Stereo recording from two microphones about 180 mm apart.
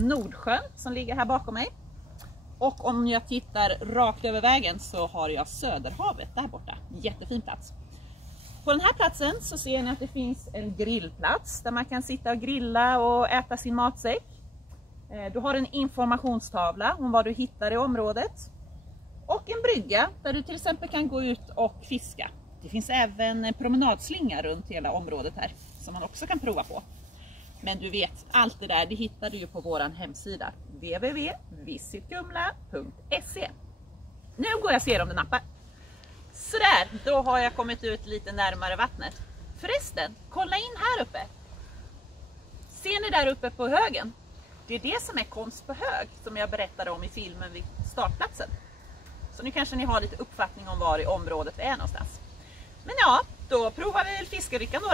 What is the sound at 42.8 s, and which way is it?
Speech, 5° right (ahead or behind).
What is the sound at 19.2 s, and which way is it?
A woman's voice, 15° right (ahead or behind).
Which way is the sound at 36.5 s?
5° right (ahead or behind).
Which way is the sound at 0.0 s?
10° right (ahead or behind).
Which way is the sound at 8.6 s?
35° right (ahead or behind).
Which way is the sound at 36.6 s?
Centre (ahead or behind).